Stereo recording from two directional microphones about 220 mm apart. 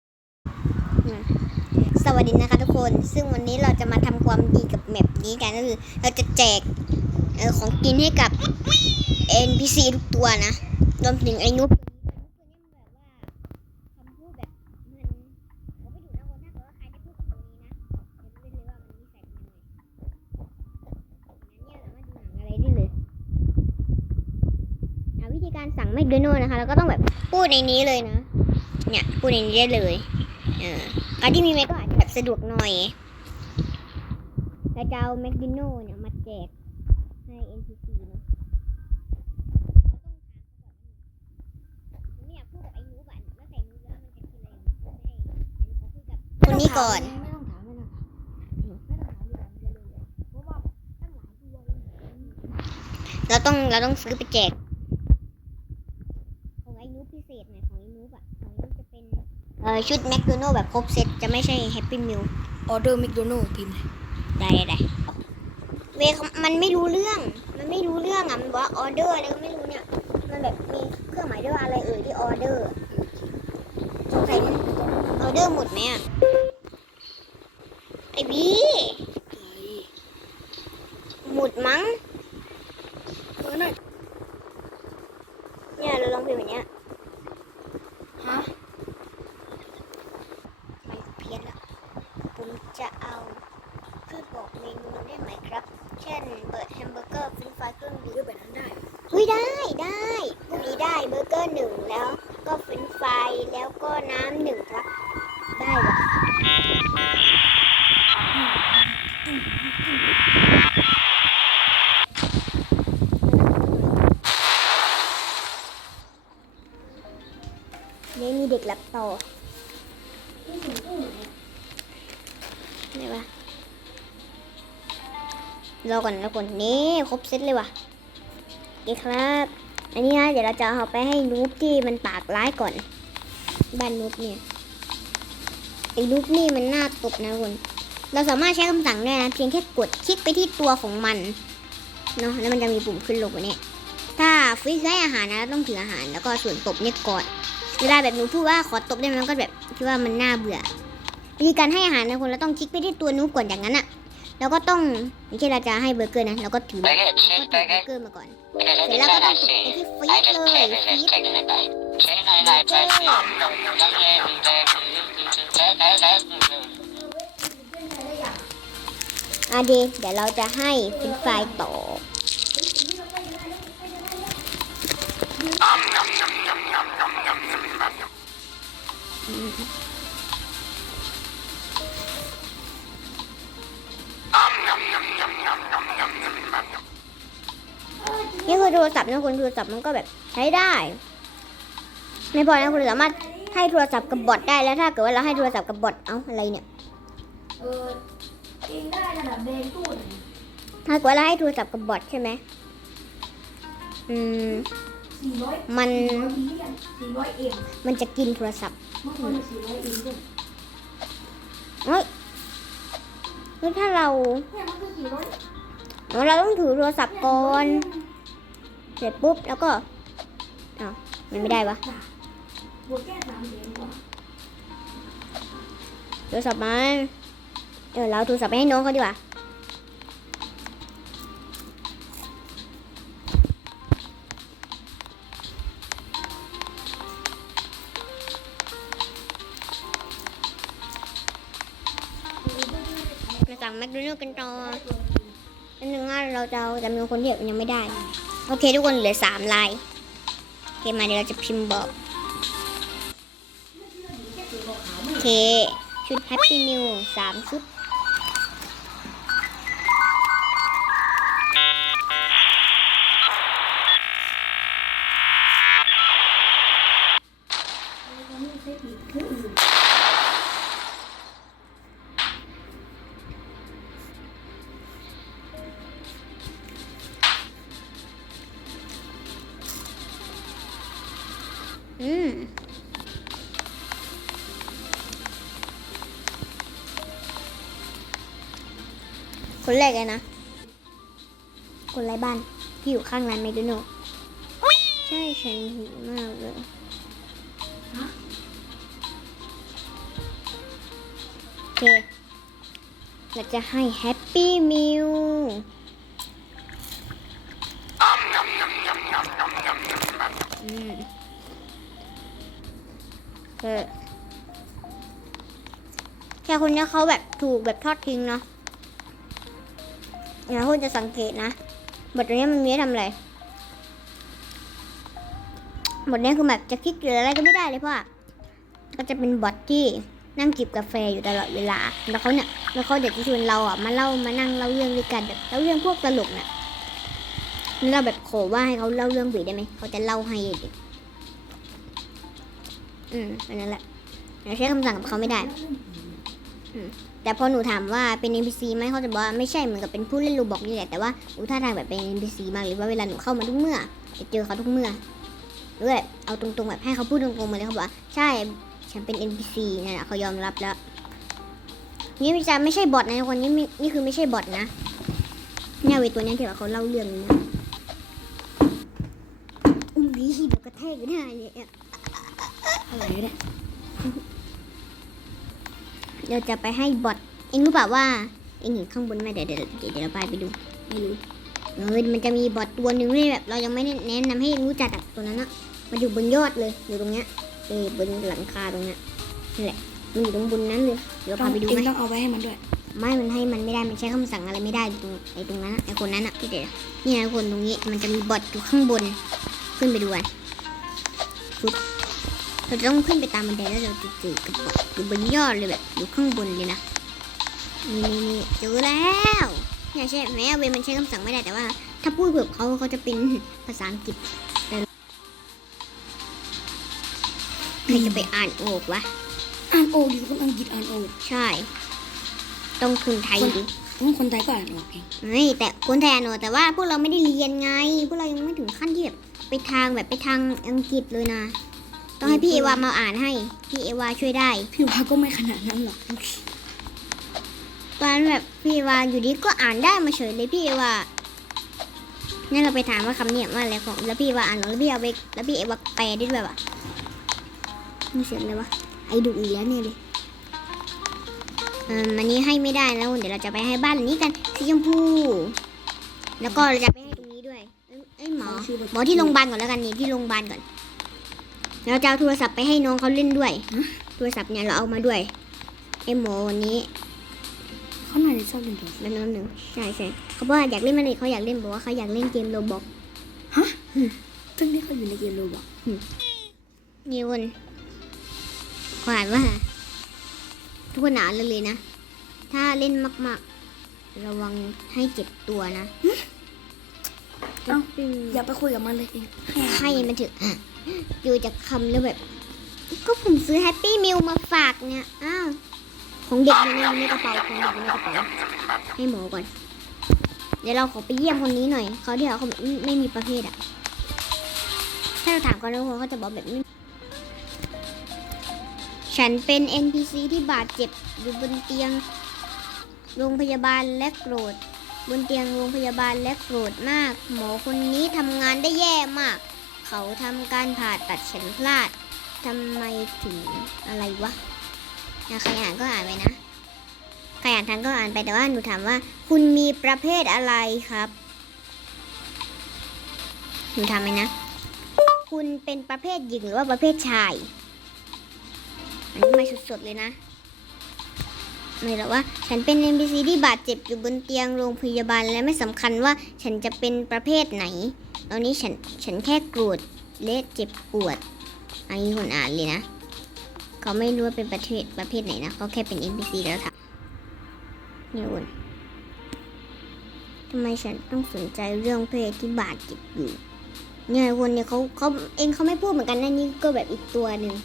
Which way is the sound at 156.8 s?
50° left (ahead or behind).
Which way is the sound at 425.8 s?
Centre (ahead or behind).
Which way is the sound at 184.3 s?
55° left (ahead or behind).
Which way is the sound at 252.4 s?
50° left (ahead or behind).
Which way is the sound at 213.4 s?
5° left (ahead or behind).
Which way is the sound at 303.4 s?
Centre (ahead or behind).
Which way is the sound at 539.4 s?
5° left (ahead or behind).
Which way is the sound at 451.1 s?
50° left (ahead or behind).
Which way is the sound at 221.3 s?
5° left (ahead or behind).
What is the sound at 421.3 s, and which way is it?
Speech, centre (ahead or behind).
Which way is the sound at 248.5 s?
Centre (ahead or behind).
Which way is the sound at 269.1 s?
55° left (ahead or behind).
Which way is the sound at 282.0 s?
Centre (ahead or behind).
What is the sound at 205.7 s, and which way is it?
A woman's voice, centre (ahead or behind).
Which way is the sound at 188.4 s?
5° left (ahead or behind).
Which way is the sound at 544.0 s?
Centre (ahead or behind).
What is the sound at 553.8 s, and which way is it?
A woman's voice, centre (ahead or behind).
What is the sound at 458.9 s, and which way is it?
Speech, centre (ahead or behind).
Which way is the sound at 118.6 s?
5° right (ahead or behind).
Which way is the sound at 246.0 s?
Centre (ahead or behind).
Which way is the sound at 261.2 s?
55° left (ahead or behind).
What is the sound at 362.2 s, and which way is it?
Speech, 5° left (ahead or behind).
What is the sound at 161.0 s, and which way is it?
Speech, 50° left (ahead or behind).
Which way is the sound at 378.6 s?
5° left (ahead or behind).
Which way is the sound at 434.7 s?
45° left (ahead or behind).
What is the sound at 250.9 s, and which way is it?
A woman's voice, 5° left (ahead or behind).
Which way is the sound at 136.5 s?
Centre (ahead or behind).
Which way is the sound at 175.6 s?
55° left (ahead or behind).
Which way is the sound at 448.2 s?
10° left (ahead or behind).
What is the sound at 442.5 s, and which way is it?
Speech, centre (ahead or behind).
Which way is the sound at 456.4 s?
Centre (ahead or behind).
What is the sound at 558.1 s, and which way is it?
Speech, 10° left (ahead or behind).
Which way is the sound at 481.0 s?
Centre (ahead or behind).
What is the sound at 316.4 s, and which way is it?
A woman's voice, 5° left (ahead or behind).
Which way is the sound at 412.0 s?
5° right (ahead or behind).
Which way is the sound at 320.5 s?
10° left (ahead or behind).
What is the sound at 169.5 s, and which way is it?
A child's voice, 5° left (ahead or behind).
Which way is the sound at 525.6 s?
5° left (ahead or behind).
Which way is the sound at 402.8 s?
10° left (ahead or behind).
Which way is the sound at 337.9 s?
Centre (ahead or behind).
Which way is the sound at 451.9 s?
Centre (ahead or behind).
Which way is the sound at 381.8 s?
5° left (ahead or behind).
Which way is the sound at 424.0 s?
35° left (ahead or behind).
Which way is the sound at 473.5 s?
40° left (ahead or behind).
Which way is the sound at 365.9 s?
Centre (ahead or behind).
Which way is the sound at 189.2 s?
5° left (ahead or behind).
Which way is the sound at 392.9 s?
10° left (ahead or behind).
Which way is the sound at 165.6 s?
55° left (ahead or behind).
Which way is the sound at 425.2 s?
Centre (ahead or behind).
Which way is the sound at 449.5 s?
15° left (ahead or behind).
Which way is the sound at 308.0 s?
55° left (ahead or behind).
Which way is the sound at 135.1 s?
50° left (ahead or behind).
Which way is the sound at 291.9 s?
10° left (ahead or behind).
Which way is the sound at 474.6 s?
55° left (ahead or behind).